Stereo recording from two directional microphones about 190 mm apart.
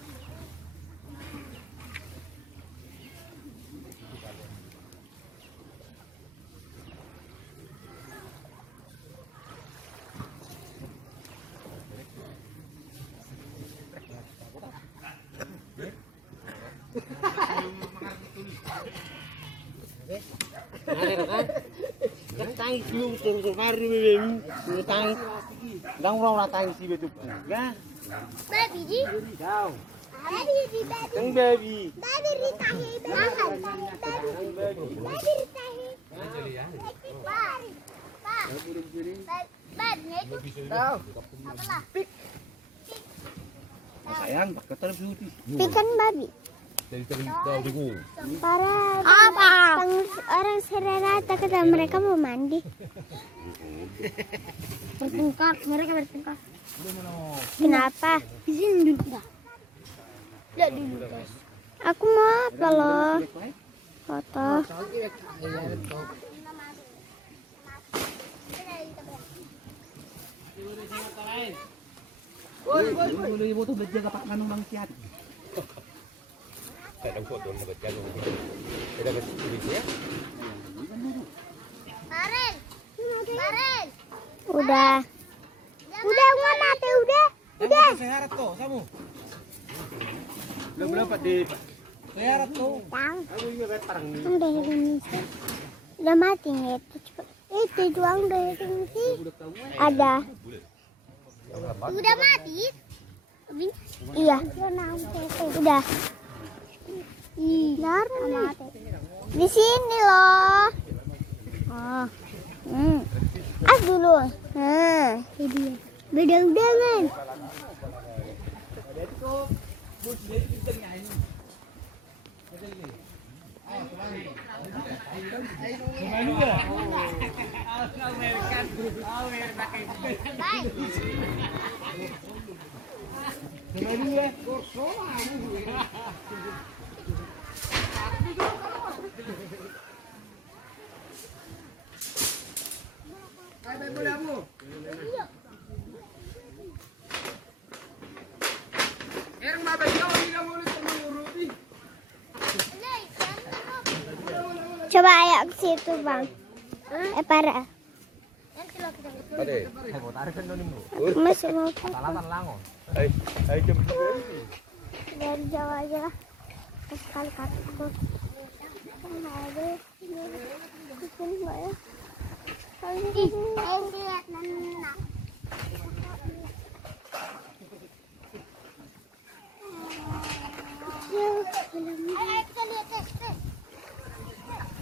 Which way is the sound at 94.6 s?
45° right (ahead or behind).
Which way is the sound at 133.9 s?
40° right (ahead or behind).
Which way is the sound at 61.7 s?
10° right (ahead or behind).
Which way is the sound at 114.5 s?
15° left (ahead or behind).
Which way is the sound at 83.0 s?
35° left (ahead or behind).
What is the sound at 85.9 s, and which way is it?
Children playing, 15° left (ahead or behind).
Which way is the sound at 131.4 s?
45° right (ahead or behind).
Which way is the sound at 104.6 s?
30° left (ahead or behind).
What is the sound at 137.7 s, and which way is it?
Dog, 5° right (ahead or behind).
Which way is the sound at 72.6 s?
20° right (ahead or behind).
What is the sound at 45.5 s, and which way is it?
Speech, 15° left (ahead or behind).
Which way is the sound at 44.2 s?
45° right (ahead or behind).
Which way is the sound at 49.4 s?
5° left (ahead or behind).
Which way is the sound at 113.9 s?
25° left (ahead or behind).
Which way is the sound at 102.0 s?
45° right (ahead or behind).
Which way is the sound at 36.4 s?
45° right (ahead or behind).